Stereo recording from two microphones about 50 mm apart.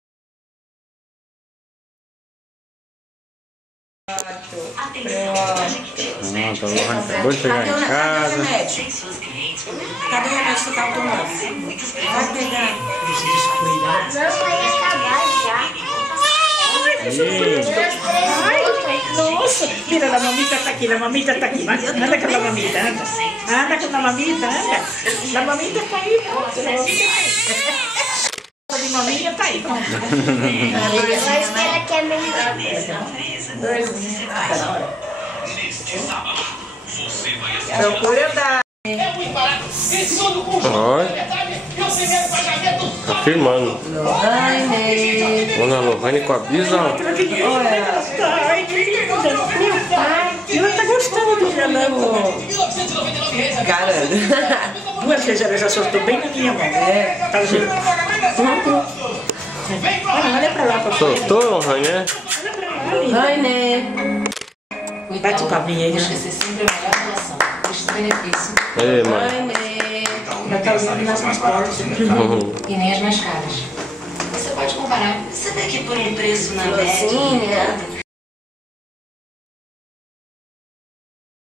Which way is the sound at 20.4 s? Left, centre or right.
Centre.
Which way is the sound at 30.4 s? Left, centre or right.
Centre.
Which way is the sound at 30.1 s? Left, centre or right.
Centre.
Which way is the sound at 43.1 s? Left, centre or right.
Centre.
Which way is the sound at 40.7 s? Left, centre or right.
Centre.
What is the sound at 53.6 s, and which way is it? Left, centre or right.
A woman's voice, right.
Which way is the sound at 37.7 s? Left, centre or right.
Left.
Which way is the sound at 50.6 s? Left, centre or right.
Centre.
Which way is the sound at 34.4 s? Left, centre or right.
Centre.